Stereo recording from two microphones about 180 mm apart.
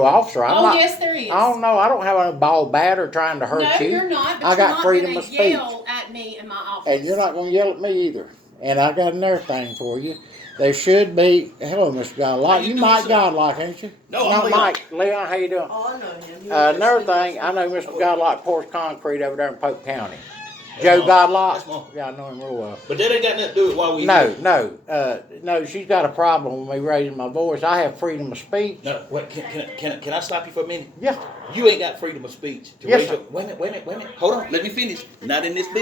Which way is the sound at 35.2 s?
30° right (ahead or behind).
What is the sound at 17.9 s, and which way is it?
Speech, centre (ahead or behind).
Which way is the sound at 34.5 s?
55° right (ahead or behind).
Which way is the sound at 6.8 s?
25° right (ahead or behind).